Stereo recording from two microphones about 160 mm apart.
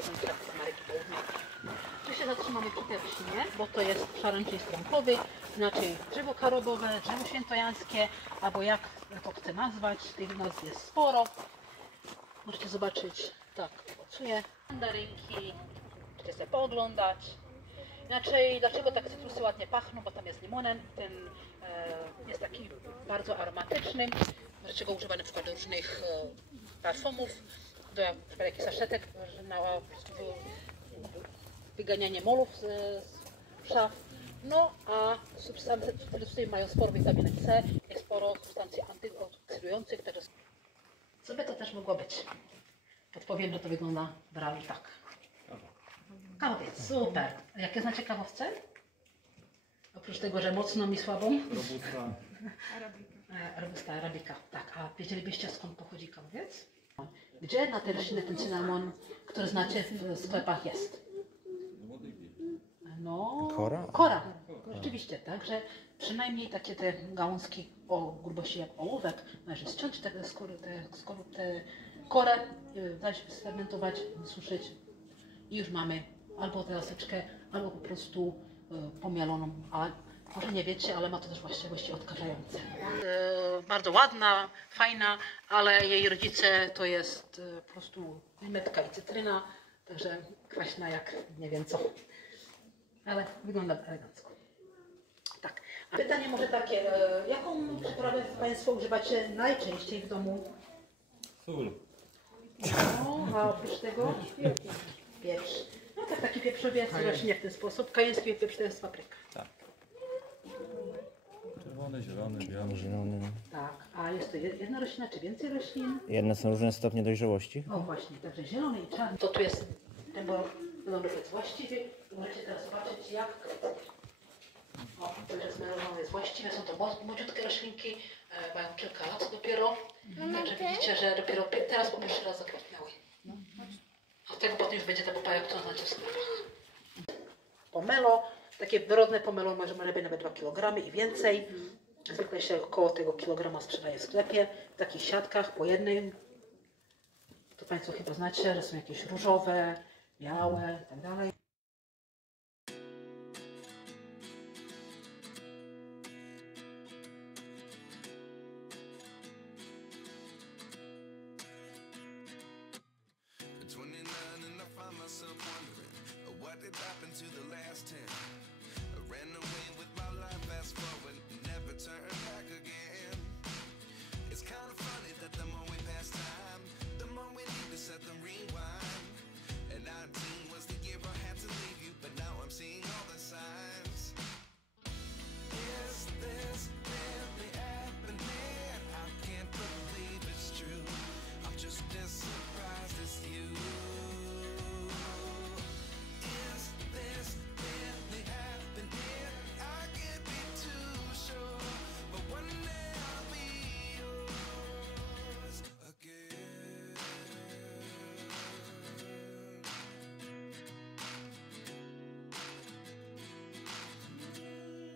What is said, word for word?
z Ameryki Południowej. Tu się zatrzymamy tutaj w Psinie, bo to jest szarańczy strąkowy, inaczej drzewo karobowe, drzewo świętojańskie, albo jak to chcę nazwać, tych nazw jest sporo. Możecie zobaczyć, tak owocuje, mandarynki, możecie sobie pooglądać. Inaczej, dlaczego tak cytrusy ładnie pachną, bo tam jest limonem, ten e, jest taki bardzo aromatyczny. Możecie go używać na przykład do różnych e, parfumów, do na przykład jakichś saszetek na po prostu wyganianie molów z, z szaf. No a cytrusy mają sporo witaminy C, jest sporo substancji antyoksydujących, także co by to też mogło być? Podpowiem, że to wygląda w realu tak. Kawowiec, super. A jakie znacie kawowce? Oprócz tego, że mocną i słabą? Robusta. Robusta, arabika. Tak, a wiedzielibyście, skąd pochodzi kawowiec? Gdzie na tej roślinie ten cynamon, który znacie w sklepach, jest? No, kora? Kora, rzeczywiście, tak, że przynajmniej takie te gałązki o grubości jak ołówek należy ściąć te, skóry, te, skóry, te korę, dać sfermentować, suszyć i już mamy albo tę laseczkę, albo po prostu y, pomieloną, ale może nie wiecie, ale ma to też właściwości odkażające. Y, bardzo ładna, fajna, ale jej rodzice to jest y, po prostu limetka i cytryna, także kwaśna jak nie wiem co. Ale wygląda elegancko. Tak. A pytanie może takie, e, jaką przyprawę Państwo używacie najczęściej w domu? Sól. No, a oprócz tego? Pieprz. No tak, taki pieprzowiec właśnie w ten sposób. Kajeński pieprz to jest papryka. Tak. Czerwony, zielony, biały. Zielony. Tak. A jest to jedna roślina, czy więcej roślin? Jedne są różne stopnie dojrzałości. O właśnie, także zielony i czarny. To tu jest ten, bo wygląda właściwie. Możecie teraz zobaczyć, jak o, to jest, jest właściwe, są to młodziutkie roślinki, e, mają kilka lat dopiero, mm. także widzicie, że dopiero teraz po pierwszy raz zakwitniały. No. A tego potem już będzie ta papaja, którą znacie w sklepach. Pomelo, takie wyrodne pomelo może, może być nawet dwa kilogramy i więcej. Zwykle się około tego kilograma sprzedaje w sklepie, w takich siatkach po jednym. To Państwo chyba znacie, że są jakieś różowe, białe i tak dalej. twenty-nine and I find myself wondering, oh, what did happen to the last ten? I ran away with my life, fast forward, never turn back again. It's kind of funny that the more we pass time, the more we need to set them rewind. And nineteen was the year I had to leave you, but now I'm seeing all the signs. Is this really happening? I can't believe it's true. I'm just as surprised as you. Is this really happening? I can't be too sure, but one day I'll be yours again.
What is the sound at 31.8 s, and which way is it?
Speech, 85° right.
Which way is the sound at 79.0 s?
30° right (ahead or behind).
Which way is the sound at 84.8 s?
Centre (ahead or behind).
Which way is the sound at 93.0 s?
70° left (ahead or behind).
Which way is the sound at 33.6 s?
85° right.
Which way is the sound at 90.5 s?
70° left (ahead or behind).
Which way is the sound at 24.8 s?
90° right.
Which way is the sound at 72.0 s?
30° right (ahead or behind).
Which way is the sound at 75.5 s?
30° right (ahead or behind).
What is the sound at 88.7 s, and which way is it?
Speech, 80° left.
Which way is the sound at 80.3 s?
15° right (ahead or behind).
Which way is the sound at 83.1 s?
15° left (ahead or behind).